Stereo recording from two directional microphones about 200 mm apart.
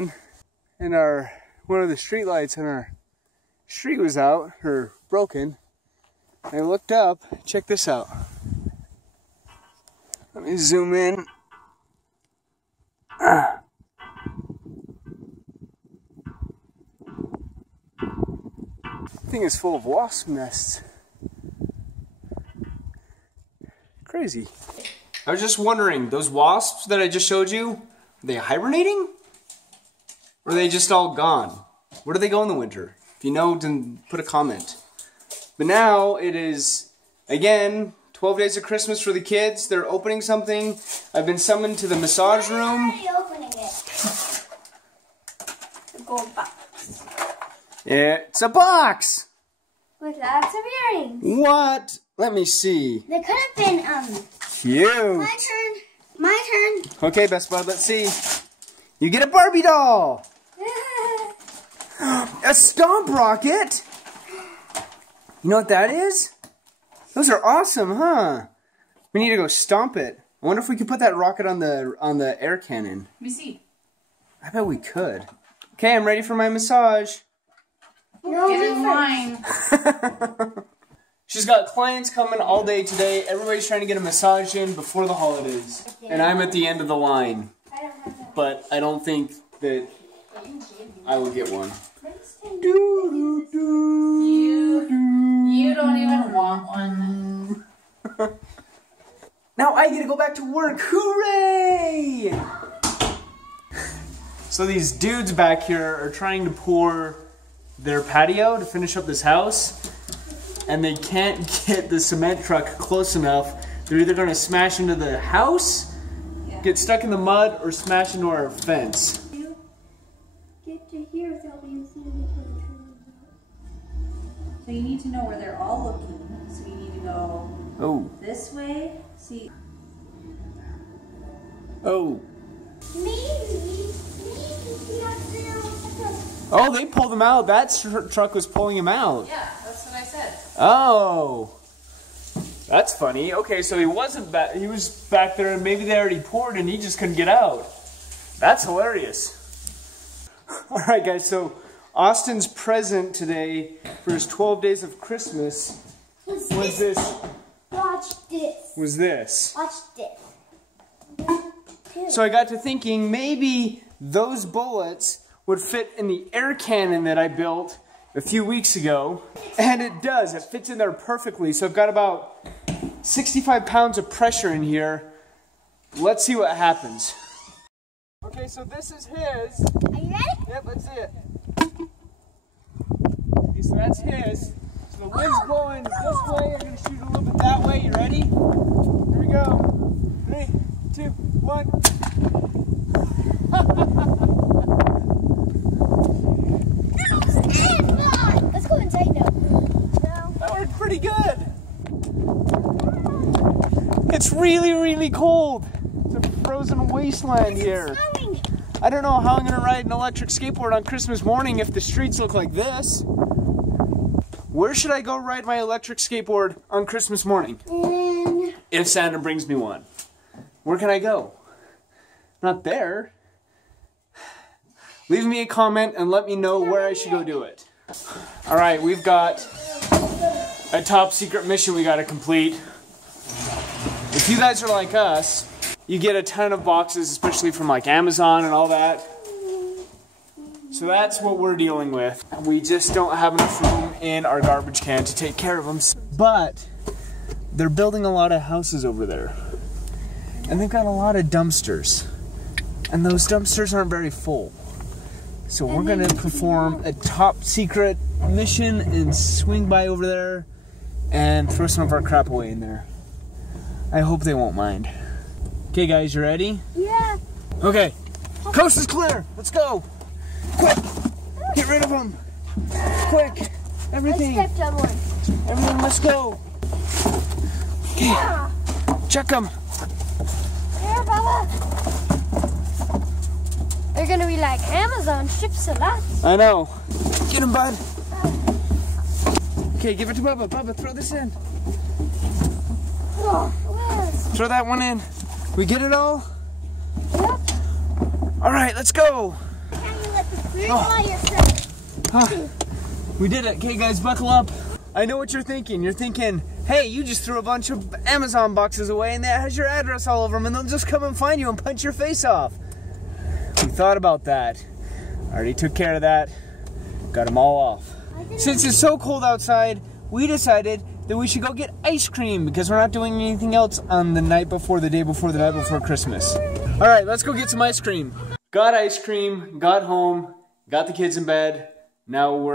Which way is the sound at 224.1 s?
Centre (ahead or behind).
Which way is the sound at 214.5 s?
5° left (ahead or behind).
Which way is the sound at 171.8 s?
Centre (ahead or behind).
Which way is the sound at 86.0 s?
Centre (ahead or behind).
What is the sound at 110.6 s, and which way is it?
Speech, centre (ahead or behind).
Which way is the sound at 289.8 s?
45° left (ahead or behind).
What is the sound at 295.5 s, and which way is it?
Speech, 25° left (ahead or behind).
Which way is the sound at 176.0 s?
Centre (ahead or behind).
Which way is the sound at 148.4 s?
10° right (ahead or behind).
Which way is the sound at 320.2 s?
5° right (ahead or behind).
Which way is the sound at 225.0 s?
5° right (ahead or behind).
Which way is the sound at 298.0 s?
5° left (ahead or behind).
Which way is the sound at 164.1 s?
15° right (ahead or behind).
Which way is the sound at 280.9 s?
5° left (ahead or behind).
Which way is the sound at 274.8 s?
55° left (ahead or behind).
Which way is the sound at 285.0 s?
5° left (ahead or behind).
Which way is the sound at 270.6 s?
55° left (ahead or behind).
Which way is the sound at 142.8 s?
15° right (ahead or behind).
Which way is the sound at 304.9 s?
5° left (ahead or behind).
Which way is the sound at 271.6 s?
50° left (ahead or behind).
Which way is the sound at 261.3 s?
Centre (ahead or behind).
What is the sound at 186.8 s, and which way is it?
Speech, 10° left (ahead or behind).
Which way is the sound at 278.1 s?
Centre (ahead or behind).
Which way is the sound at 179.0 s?
5° right (ahead or behind).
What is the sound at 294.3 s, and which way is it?
Speech, 5° left (ahead or behind).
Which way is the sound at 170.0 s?
10° right (ahead or behind).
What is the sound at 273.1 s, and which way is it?
Speech, 45° left (ahead or behind).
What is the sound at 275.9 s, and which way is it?
Speech, 25° left (ahead or behind).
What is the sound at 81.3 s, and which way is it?
Speech, centre (ahead or behind).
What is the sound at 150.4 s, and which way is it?
Speech, 10° right (ahead or behind).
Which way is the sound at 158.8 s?
50° right (ahead or behind).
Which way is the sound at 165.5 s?
10° left (ahead or behind).